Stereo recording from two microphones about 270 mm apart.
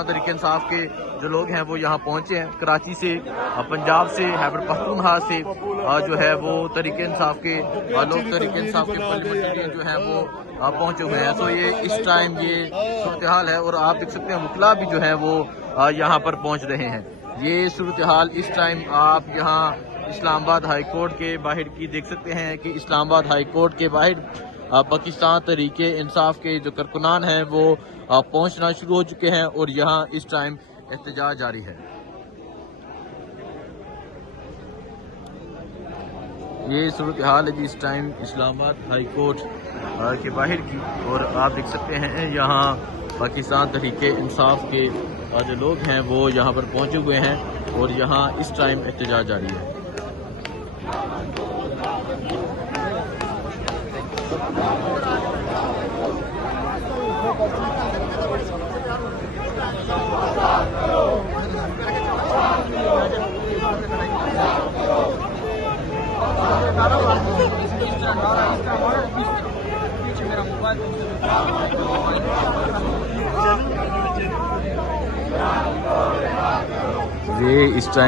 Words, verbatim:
तरीके इंसाफ के जो लोग हैं वो यहाँ पहुंचे हैं कराची से, पंजाब से, खैबर पख्तूनख्वा से जो है वो तरीके इंसाफ के लोग तरीके इंसाफ के पार्लियामेंटेरियन जो हैं वो पहुंचे हुए हैं। तो ये इस टाइम ये सूरत हाल है और आप देख सकते हैं वकला भी जो है वो यहाँ पर पहुंच रहे हैं। ये सूरत हाल इस टाइम आप यहाँ इस्लामाबाद हाई कोर्ट के बाहर की देख सकते हैं कि इस्लामाबाद हाई कोर्ट के बाहर पाकिस्तान तरीके इंसाफ के जो कारकुनान हैं वो पहुंचना शुरू हो चुके हैं और यहाँ इस टाइम एहतजाज जारी है। ये सूरत हाल है जी इस टाइम इस्लामाबाद हाई कोर्ट के बाहर की और आप देख सकते हैं यहाँ पाकिस्तान तरीके इंसाफ के जो लोग हैं वो यहाँ पर पहुंचे हुए हैं और यहाँ इस टाइम एहतजाज जारी है। ये इस टाइम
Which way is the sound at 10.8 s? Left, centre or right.
Centre.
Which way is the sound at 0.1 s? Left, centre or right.
Centre.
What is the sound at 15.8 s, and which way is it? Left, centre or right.
A man's voice, centre.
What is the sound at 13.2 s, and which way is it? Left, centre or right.
A man's voice, centre.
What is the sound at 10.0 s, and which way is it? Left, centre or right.
A man's voice, left.